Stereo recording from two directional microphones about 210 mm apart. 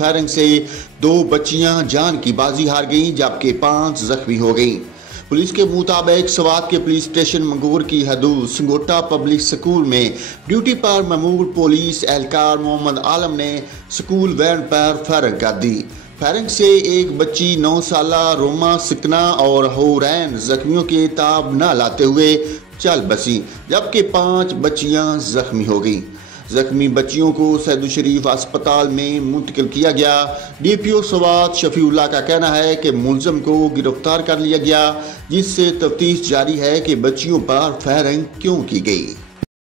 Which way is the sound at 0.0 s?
35° right (ahead or behind).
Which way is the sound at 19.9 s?
40° right (ahead or behind).